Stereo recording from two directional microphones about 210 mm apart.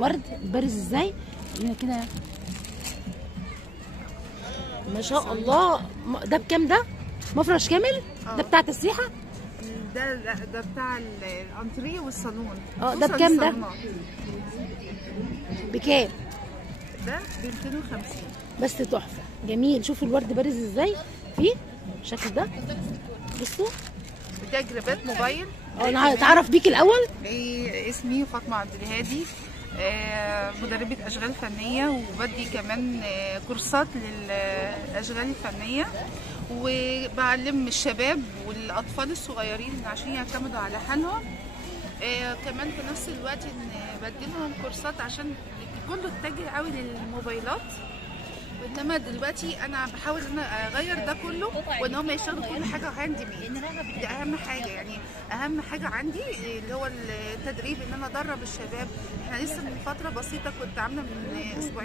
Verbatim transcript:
ورد بارز ازاي هنا كده ما شاء الله. ده بكام ده؟ مفرش كامل؟ ده بتاع تسريحه؟ ده ده بتاع الانتريه والصالون. اه ده بكام ده؟ بكام؟ ده ب مئتين وخمسين بس تحفه جميل. شوفوا الورد بارز ازاي فيه الشكل ده. بصوا ده جرابات موبايل. اه انا هتعرف بيك الاول. ايه اسمي فاطمه عبد الهادي، آه مدربه اشغال فنيه، وبدي كمان آه كورسات للاشغال الفنيه، وبعلم الشباب والاطفال الصغيرين عشان يعتمدوا على حالهم. آه كمان في نفس الوقت بدي لهم كورسات عشان كله اتجه قوي للموبايلات. انما دلوقتي انا بحاول ان انا اغير ده كله وان هم يشتغلوا كل حاجه هاند ميد. دي اهم حاجه، يعني اهم حاجه عندي اللي هو التدريب، ان انا ادرب الشباب. احنا لسه من فتره بسيطه كنت عامله من اسبوعين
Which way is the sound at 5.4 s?
Centre (ahead or behind).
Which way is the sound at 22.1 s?
5° right (ahead or behind).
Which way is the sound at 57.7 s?
Centre (ahead or behind).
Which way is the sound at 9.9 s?
10° left (ahead or behind).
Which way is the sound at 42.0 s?
Centre (ahead or behind).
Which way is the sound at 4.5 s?
50° left (ahead or behind).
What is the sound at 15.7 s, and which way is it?
Speech, centre (ahead or behind).